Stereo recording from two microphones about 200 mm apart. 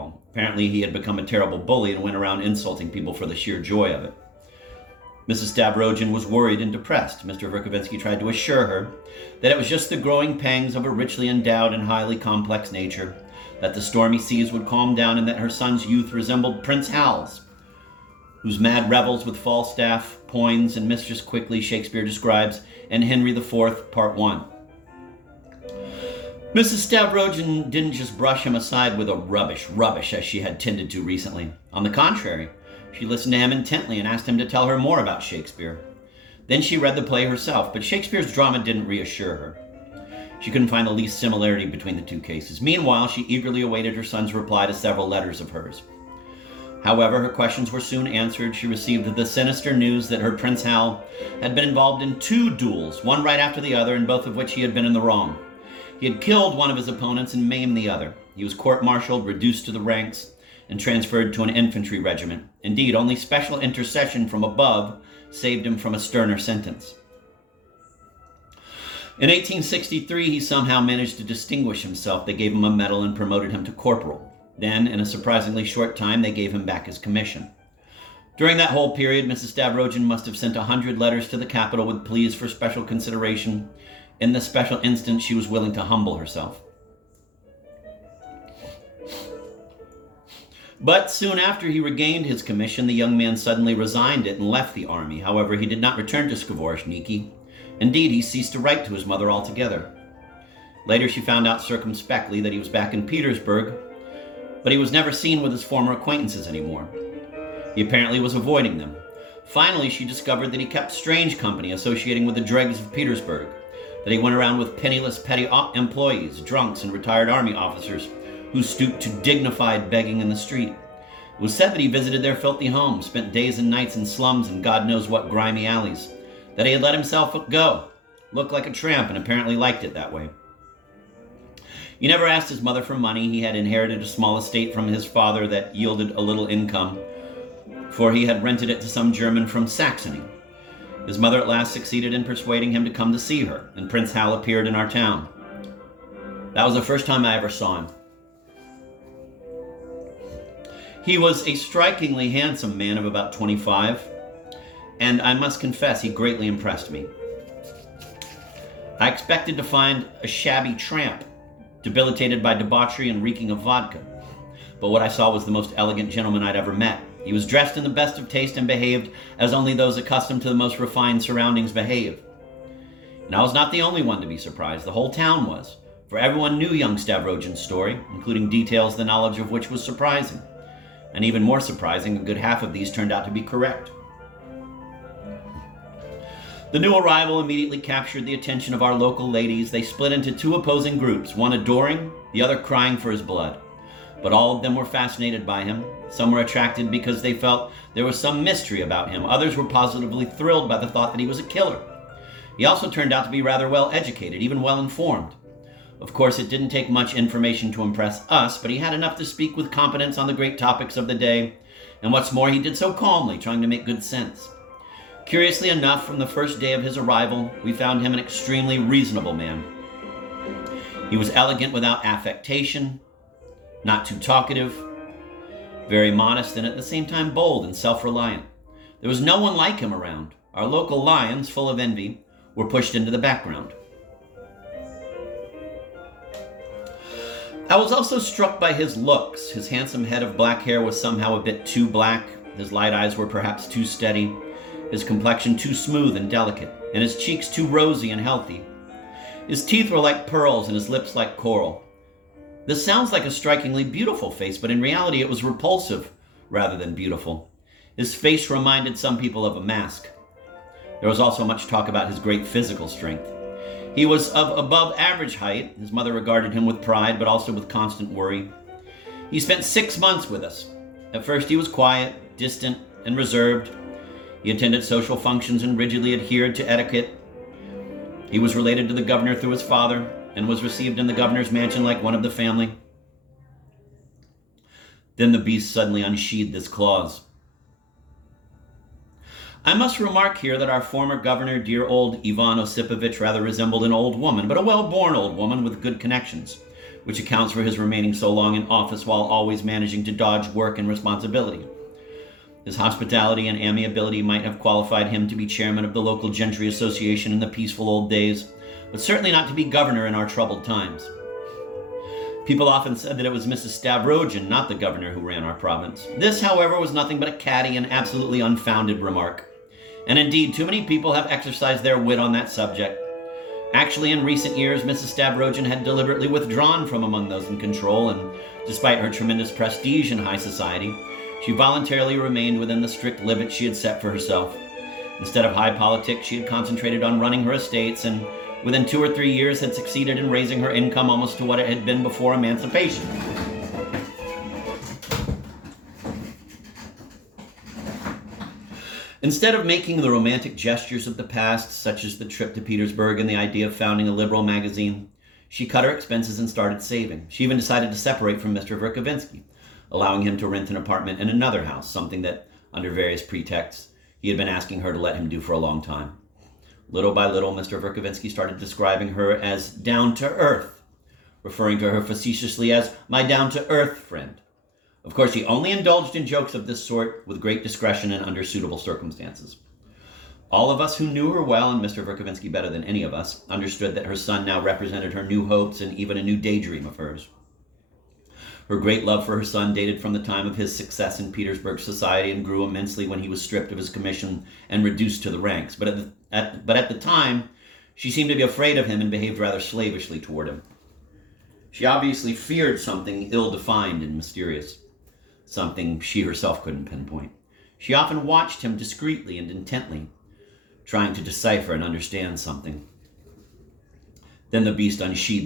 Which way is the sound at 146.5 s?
60° right (ahead or behind).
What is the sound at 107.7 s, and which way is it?
Speech, 60° right (ahead or behind).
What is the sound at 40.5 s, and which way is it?
Speech, 55° right (ahead or behind).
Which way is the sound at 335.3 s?
55° right (ahead or behind).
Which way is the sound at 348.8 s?
60° right (ahead or behind).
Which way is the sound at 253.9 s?
60° right (ahead or behind).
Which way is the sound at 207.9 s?
60° right (ahead or behind).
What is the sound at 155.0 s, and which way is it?
Speech, 60° right (ahead or behind).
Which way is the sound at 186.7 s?
60° right (ahead or behind).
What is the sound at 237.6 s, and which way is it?
A man's voice, 60° right (ahead or behind).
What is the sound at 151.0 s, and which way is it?
Speech, 60° right (ahead or behind).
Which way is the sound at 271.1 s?
60° right (ahead or behind).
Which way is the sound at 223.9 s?
55° right (ahead or behind).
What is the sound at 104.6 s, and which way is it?
Speech, 60° right (ahead or behind).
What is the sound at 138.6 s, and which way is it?
Speech, 60° right (ahead or behind).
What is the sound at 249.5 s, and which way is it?
A man's voice, 60° right (ahead or behind).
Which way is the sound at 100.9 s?
60° right (ahead or behind).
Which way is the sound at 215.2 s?
60° right (ahead or behind).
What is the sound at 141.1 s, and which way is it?
Speech, 60° right (ahead or behind).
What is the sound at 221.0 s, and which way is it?
Speech, 60° right (ahead or behind).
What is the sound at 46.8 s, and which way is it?
Speech, 60° right (ahead or behind).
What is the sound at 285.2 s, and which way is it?
Speech, 60° right (ahead or behind).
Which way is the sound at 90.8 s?
60° right (ahead or behind).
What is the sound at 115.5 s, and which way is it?
Speech, 60° right (ahead or behind).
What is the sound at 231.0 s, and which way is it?
A man's voice, 55° right (ahead or behind).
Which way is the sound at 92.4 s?
60° right (ahead or behind).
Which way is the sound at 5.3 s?
60° right (ahead or behind).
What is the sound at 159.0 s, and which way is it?
Speech, 60° right (ahead or behind).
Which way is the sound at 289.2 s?
60° right (ahead or behind).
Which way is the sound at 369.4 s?
60° right (ahead or behind).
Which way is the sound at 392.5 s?
60° right (ahead or behind).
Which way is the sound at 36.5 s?
60° right (ahead or behind).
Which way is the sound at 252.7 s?
55° right (ahead or behind).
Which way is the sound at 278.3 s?
60° right (ahead or behind).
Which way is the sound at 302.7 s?
60° right (ahead or behind).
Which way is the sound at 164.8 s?
55° right (ahead or behind).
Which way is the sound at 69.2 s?
55° right (ahead or behind).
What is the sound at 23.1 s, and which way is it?
Speech, 55° right (ahead or behind).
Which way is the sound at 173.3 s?
60° right (ahead or behind).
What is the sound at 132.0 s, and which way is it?
Speech, 55° right (ahead or behind).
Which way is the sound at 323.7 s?
60° right (ahead or behind).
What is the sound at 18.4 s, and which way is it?
Speech, 60° right (ahead or behind).